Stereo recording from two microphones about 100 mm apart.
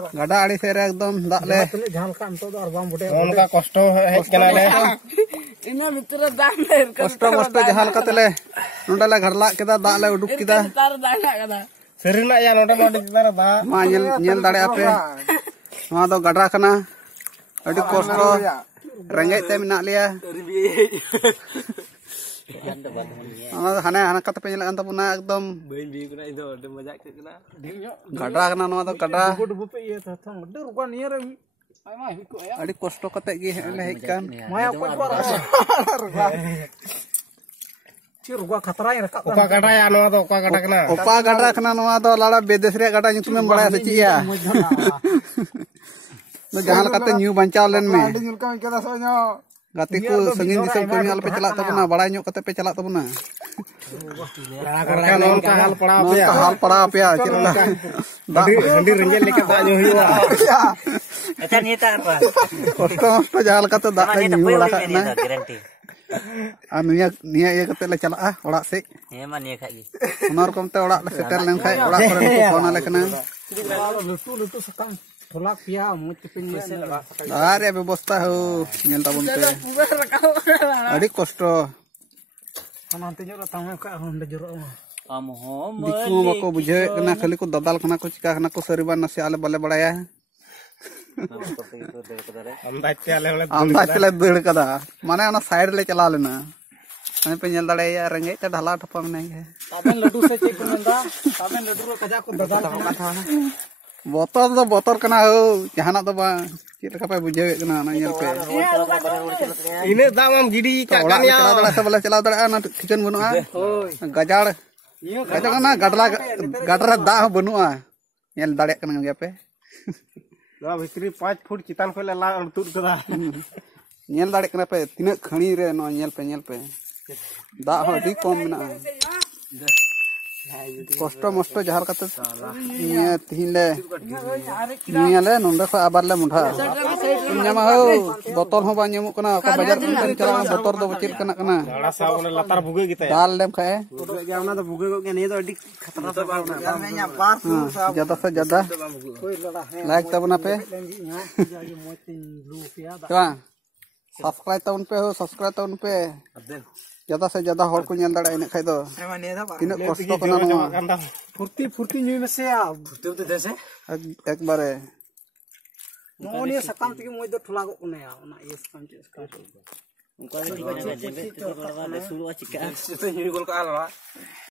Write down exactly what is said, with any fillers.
गाडा आड़ी से एकदम दाग ले जहां का अंत दो और बाम बुटे उनका कष्ट है केला ले इना मित्र दाग ले कष्ट कष्ट जहां का तले नोडा घरला केदा दाग ले उडुक केदा तार दाग कदा सरीना या नोडा नोडा तार दा मा नेल नेल दाड़े आपे मा दो गाडा कना अडी कष्ट रेंगे ते मिना लिया हाने हाना कत पे लगा तबना एकदम बइन बी कना इदो अड मजा केना गाडा कना नोवा दो गाडा डुबु पे ये था अड रुका नियर आमा हिको या अडी कष्ट कते गे ले हेक कान माया को रुका ची रुका खतरा रका ओका गाडा या नोवा दो ओका गाडा कना ओका गाडा कना नोवा दो लाला बेदेश रे गाडा ᱧᱩᱛᱩᱢ एम बड़ा से चिया मैं जहां लकाते न्यू बंचाव लेन में अडी ᱧᱩᱞ का केदा सोño गाती को संगीन दिसम को ᱧाल पे चला तबना बड़ा ᱧᱚᱜ कते पे चला तबना कानून का हाल पड़ा पे हाल पड़ा पे चला हंडी रंजल लेके दा जो हुआ अच्छा नेता apa कष्ट कष्ट जहां लकाते दा ᱧᱩ बड़ा करना गारंटी आ निया निया ये कते ले चला ओड़ा से हे मा निया खागी ओना रकम ते ओड़ा ले सेटल लेन खाय ओड़ा करे को फोन आले कना लुटू लुटू सकाम थोला पिया मुच पिन से लगा अरे व्यवस्था हो नेल ताबन पे अड़ी कष्ट अनंते जो तामे का होंडे जरो आम हम दिखु बको बुझे कना खाली को ददाल कना को चिका कना को सरीबा नसे आले बले बड़ाया अंदाजते आले अंदाजते ले दड़ कदा माने ओना साइड ले चला लेना माने पे नेल दाड़ेया रेंगे ते ढाला ठपा में है ताबेन लड्डू से चेक मेंदा ताबेन लड्डू रो कजा को ददाल का था बोतल तो बोतल कना हो जहाना तो बा चेत का पे बुझे कना ना नेल पे इने दाम गिडी का कानिया चला दड़ा से बले चला दड़ा ना ठिकन बनुआ गजाड़ गजाड़ ना गडला गडरा दा बनुआ नेल दाड़े कना गया पे दा भितरी पाँच फुट चितान खोले ला तुर कदा नेल दाड़े कना पे तिना खणी रे नो नेल पे नेल पे दा हो दी कम ना कष्ट मस्त जहार कते तिहिले नियाले नंदे ख आबार ले मुंढा न्यामा हो बोतल हो बा न्यामु कना का बाजार पे चला बोतल दो बचित कना कना बड़ा सावन लतार भुगे गिते दाल लेम खाए गया ओना तो भुगे के ने तो अडी खतरा से बावना में या पार ज्यादा से ज्यादा कोई लड़ा है लाइक तबना पे क्या सब्सक्राइब तबन पे हो सब्सक्राइब तबन पे ज्यादा से ज्यादा हर को नेल दाड़ा इन खाय दो तीन कष्ट कना नो फुर्ती फुर्ती न्यू में से आ फुर्ती तो देसे एक बारे मोनी सकाम ती मोय दो ठुला को ने आ ना ये सकाम के सकाम उनका चिका चिका चिका चिका चिका चिका चिका चिका चिका चिका चिका चिका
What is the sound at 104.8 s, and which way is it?
A man's voice, 20° right (ahead or behind).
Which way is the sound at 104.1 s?
35° right (ahead or behind).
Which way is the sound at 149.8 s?
30° right (ahead or behind).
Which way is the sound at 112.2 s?
15° right (ahead or behind).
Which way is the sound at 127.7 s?
20° right (ahead or behind).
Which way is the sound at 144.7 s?
15° right (ahead or behind).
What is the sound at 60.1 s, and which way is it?
Speech, 30° right (ahead or behind).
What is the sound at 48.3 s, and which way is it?
Speech, 70° right (ahead or behind).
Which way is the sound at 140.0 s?
Centre (ahead or behind).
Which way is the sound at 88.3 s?
25° right (ahead or behind).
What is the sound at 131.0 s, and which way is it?
Speech, 25° right (ahead or behind).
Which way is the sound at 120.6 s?
35° left (ahead or behind).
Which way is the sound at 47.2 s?
25° right (ahead or behind).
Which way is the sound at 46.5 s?
35° right (ahead or behind).